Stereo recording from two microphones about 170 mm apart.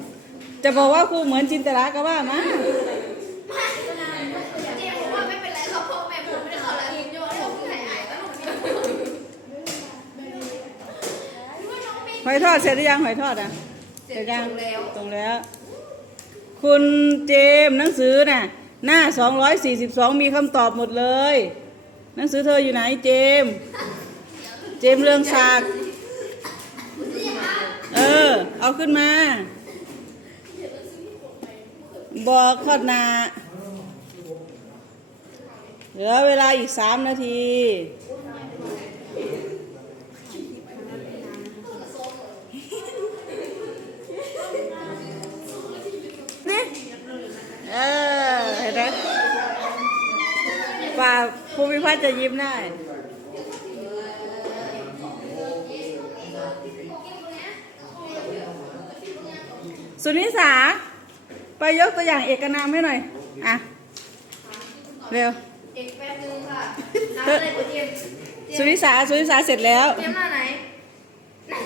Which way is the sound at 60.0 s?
15° right (ahead or behind).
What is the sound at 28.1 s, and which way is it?
A man's voice, 35° right (ahead or behind).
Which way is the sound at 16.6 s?
20° right (ahead or behind).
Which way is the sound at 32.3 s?
50° right (ahead or behind).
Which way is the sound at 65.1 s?
30° right (ahead or behind).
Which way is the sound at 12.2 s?
15° right (ahead or behind).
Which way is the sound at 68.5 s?
25° right (ahead or behind).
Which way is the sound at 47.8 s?
15° right (ahead or behind).